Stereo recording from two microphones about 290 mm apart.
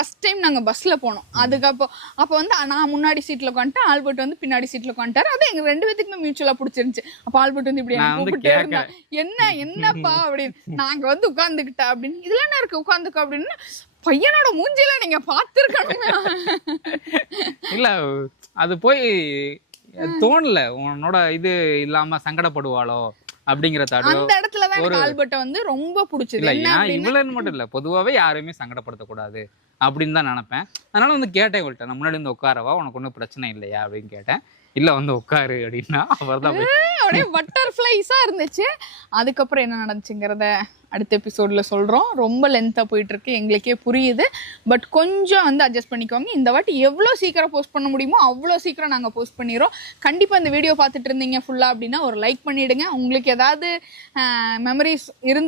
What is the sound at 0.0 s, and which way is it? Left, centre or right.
A woman's voice, right.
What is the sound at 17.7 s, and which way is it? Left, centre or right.
Speech, left.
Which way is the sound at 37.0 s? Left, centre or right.
Right.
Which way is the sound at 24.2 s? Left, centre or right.
Right.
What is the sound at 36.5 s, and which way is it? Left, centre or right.
Speech, right.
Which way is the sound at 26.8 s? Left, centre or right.
Left.